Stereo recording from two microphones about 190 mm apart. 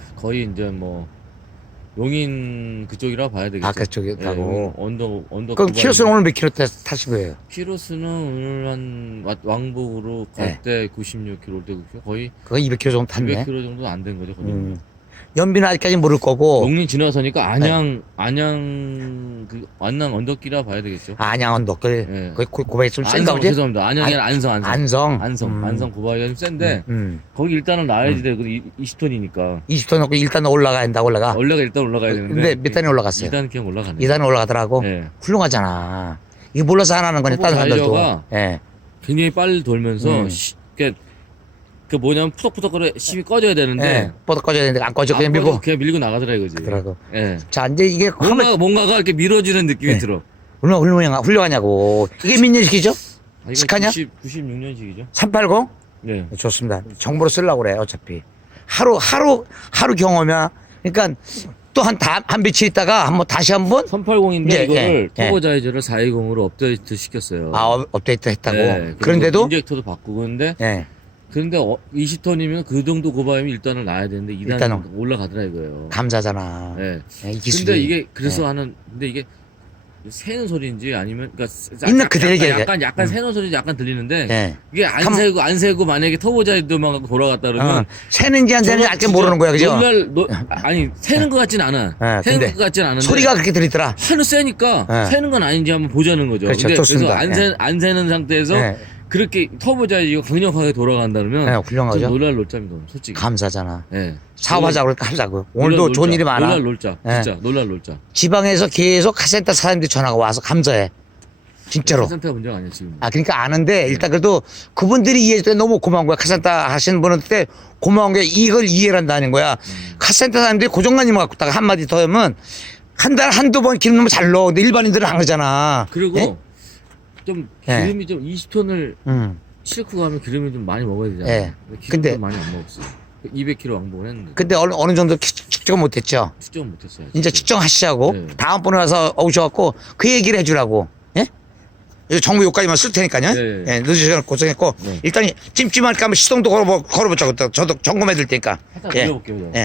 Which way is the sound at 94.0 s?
50° right (ahead or behind).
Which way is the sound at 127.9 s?
55° right (ahead or behind).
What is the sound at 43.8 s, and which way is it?
Speech, 10° left (ahead or behind).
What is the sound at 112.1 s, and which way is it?
Speech, 55° right (ahead or behind).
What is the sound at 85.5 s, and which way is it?
Speech, 45° right (ahead or behind).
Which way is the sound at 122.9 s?
15° left (ahead or behind).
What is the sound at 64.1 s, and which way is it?
Speech, 40° right (ahead or behind).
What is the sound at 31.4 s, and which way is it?
Speech, 50° right (ahead or behind).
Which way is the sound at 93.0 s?
5° left (ahead or behind).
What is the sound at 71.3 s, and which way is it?
Speech, 50° right (ahead or behind).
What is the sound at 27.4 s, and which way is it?
Speech, 45° right (ahead or behind).